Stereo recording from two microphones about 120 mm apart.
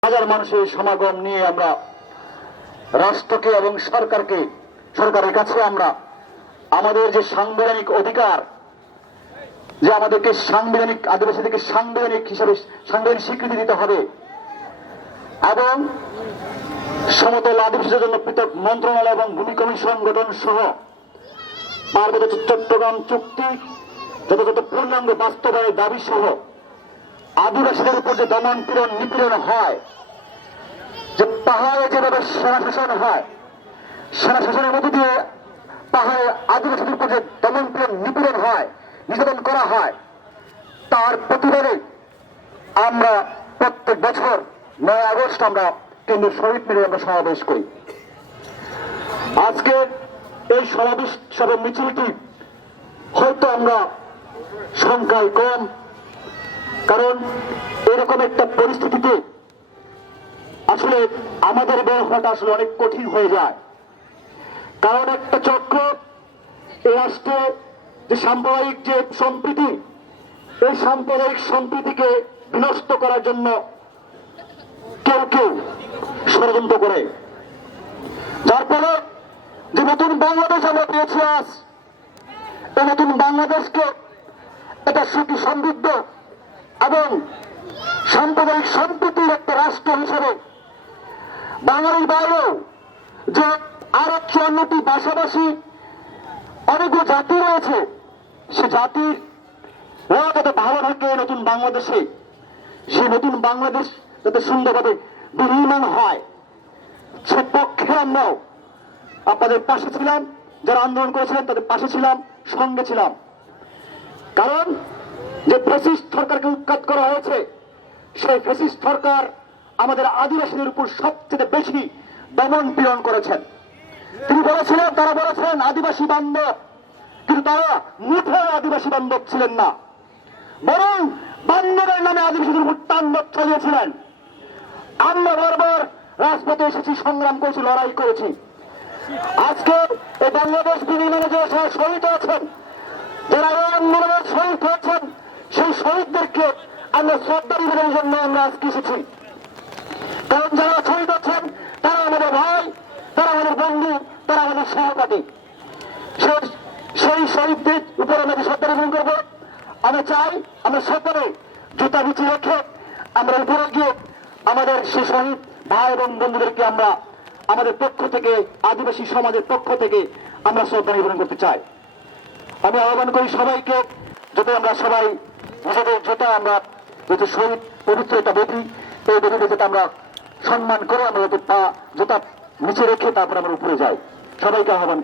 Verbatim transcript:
হাজার মানুষের সমাগম নিয়ে আমরা রাষ্ট্রকে এবং সরকারকে সরকারের কাছে আমরা আমাদের যে সাংবিধানিক অধিকার, যে আমাদেরকে সাংবিধানিক আদিবাসীদেরকে সাংবিধানিক হিসাবে সাংবিধানিক স্বীকৃতি দিতে হবে এবং সমতল আদিবাসীদের জন্য পৃথক মন্ত্রণালয় এবং ভূমি কমিশন গঠন সহ পার্বত্য চট্টগ্রাম চুক্তি যথাযথ পূর্ণাঙ্গ বাস্তবায়নের দাবি সহ আদিবাসীদের উপর যে দমন পীড়ন নিপীড়ন হয়, যে পাহাড়ে যেভাবে সেনা শাসন হয়, সেনা শাসনের মধ্য দিয়ে পাহাড়ে আদিবাসীদের উপর যে দমন পীড়ন নিপীড়ন হয়, নির্যাতন করা হয়, তার প্রতিবাদে আমরা প্রত্যেক বছর নয় আগস্ট আমরা কেন্দ্রীয় শহীদ মিলে আমরা সমাবেশ করি। আজকে এই সমাবেশ সভা মিছিলটি হয়তো আমরা সংখ্যায় কম, কারণ এরকম একটা পরিস্থিতিতে আসলে আমাদের বের হওয়াটা আসলে অনেক কঠিন হয়ে যায়। কারণ একটা চক্র এই রাষ্ট্রে যে সাম্প্রদায়িক যে সম্প্রীতি, এই সাম্প্রদায়িক সম্প্রীতিকে বিনষ্ট করার জন্য কেউ কেউ ষড়যন্ত্র করে, যার ফলে যে নতুন বাংলাদেশ আমরা পেয়েছি আজ, এই নতুন বাংলাদেশকে এটা সুখী সমৃদ্ধ এবং সাম্প্রদায়িক সম্প্রীতির একটা রাষ্ট্র হিসেবে বাঙালির বাইরেও যে আরো চুয়ান্নটি ভাষাভাষী অনেকগুলো জাতি রয়েছে, সে জাতির ওরা যাতে ভালো থাকে নতুন বাংলাদেশে, সেই নতুন বাংলাদেশ যাতে সুন্দরভাবে বিনির্মাণ হয়, সে পক্ষে আমরাও আপনাদের পাশে ছিলাম, যারা আন্দোলন করেছিলেন তাদের পাশে ছিলাম, সঙ্গে ছিলাম। কারণ যে ফ্যাসিস্ট সরকারকে উৎখাত করা হয়েছে, সেই ফ্যাসিস্ট সরকার আমাদের আদিবাসীদের উপর সবচেয়ে বেশি দমন পীড়ন করেছেন। তিনি বলেছিলেন, তারা বলেছেন আদিবাসী বান্ধব, কিন্তু তারা মুঠেও আদিবাসী বান্ধব ছিলেন না, বরং বান্ধবের নামে আদিবাসীদের উপর তাণ্ডব চালিয়েছিলেন। আমরা বারবার রাজপথে এসেছি, সংগ্রাম করেছি, লড়াই করেছি। আজকে এই বাংলাদেশ বিনির্মাণে যারা শহীদ হয়েছেন, যারা এই আন্দোলনের শহীদ হয়েছেন, সেই শহীদদেরকে আমরা শ্রদ্ধা নিবেদনের জন্য আমরা আজকে এসেছি। কারণ যারা শহীদ হচ্ছেন তারা আমাদের ভাই, তারা আমাদের বন্ধু, তারা আমাদের সহপাঠী। সেই শহীদদের উপর আমরা শ্রদ্ধা নিবেদন করবো। আমরা চাই আমরা সকলে জুতা বিচি রেখে আমরা উপরে গিয়ে আমাদের সেই শহীদ ভাই এবং বন্ধুদেরকে আমরা আমাদের পক্ষ থেকে, আদিবাসী সমাজের পক্ষ থেকে আমরা শ্রদ্ধা নিবেদন করতে চাই। আমি আহ্বান করি সবাইকে, যাতে আমরা সবাই নিজেদের যেটা আমরা যেহেতু শহীদ পবিত্র একটা বেদি, এই বেদিতে যাতে আমরা সম্মান করে আমরা যাতে পা জোতা নিচে রেখে তারপরে আমরা উপরে যাই। সবাইকে আহ্বান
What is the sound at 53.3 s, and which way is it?
A man's voice, 55° left (ahead or behind).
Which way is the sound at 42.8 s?
25° left (ahead or behind).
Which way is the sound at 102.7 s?
55° left (ahead or behind).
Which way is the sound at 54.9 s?
40° left (ahead or behind).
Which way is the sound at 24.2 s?
45° left (ahead or behind).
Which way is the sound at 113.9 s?
45° left (ahead or behind).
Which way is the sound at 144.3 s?
35° left (ahead or behind).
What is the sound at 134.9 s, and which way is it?
A man's voice, 35° left (ahead or behind).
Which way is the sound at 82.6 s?
35° left (ahead or behind).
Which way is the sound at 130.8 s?
35° left (ahead or behind).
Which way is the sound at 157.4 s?
50° left (ahead or behind).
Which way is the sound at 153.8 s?
55° left (ahead or behind).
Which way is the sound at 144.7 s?
55° left (ahead or behind).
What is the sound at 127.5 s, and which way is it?
A man's voice, 35° left (ahead or behind).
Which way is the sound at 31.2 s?
40° left (ahead or behind).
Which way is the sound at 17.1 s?
50° left (ahead or behind).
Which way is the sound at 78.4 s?
55° left (ahead or behind).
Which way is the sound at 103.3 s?
40° left (ahead or behind).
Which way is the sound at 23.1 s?
45° left (ahead or behind).